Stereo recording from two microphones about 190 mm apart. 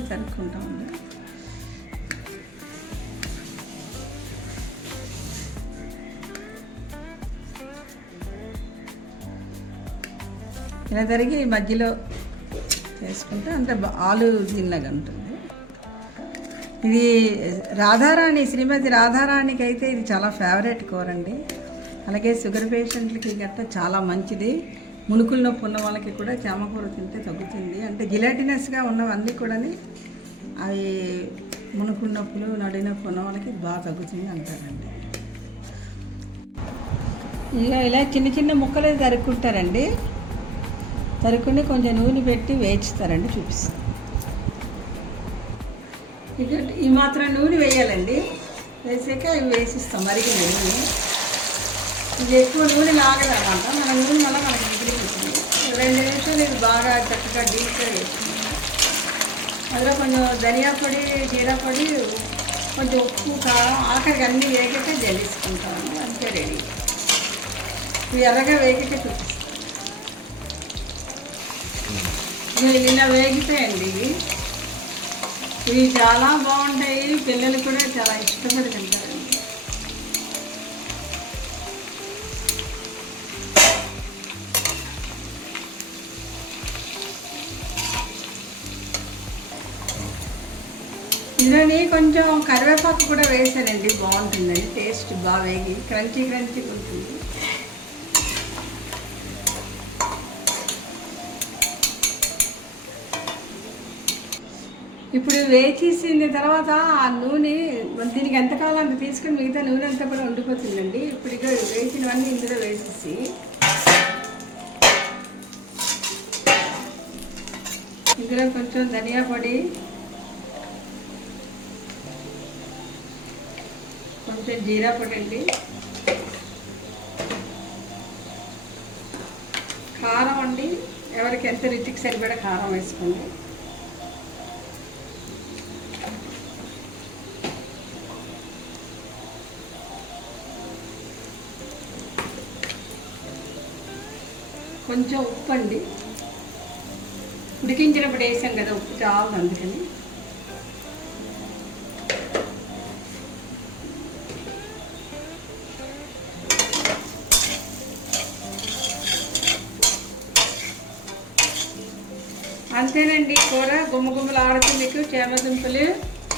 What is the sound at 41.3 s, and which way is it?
A woman's voice, 40° right (ahead or behind).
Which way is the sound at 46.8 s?
60° right (ahead or behind).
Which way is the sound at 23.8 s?
60° right (ahead or behind).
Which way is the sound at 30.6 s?
70° right (ahead or behind).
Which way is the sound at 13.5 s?
65° right (ahead or behind).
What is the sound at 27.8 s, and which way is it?
A woman's voice, 70° right (ahead or behind).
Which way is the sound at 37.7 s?
40° right (ahead or behind).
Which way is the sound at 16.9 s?
65° right (ahead or behind).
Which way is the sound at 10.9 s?
60° right (ahead or behind).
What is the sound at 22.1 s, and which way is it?
Speech, 65° right (ahead or behind).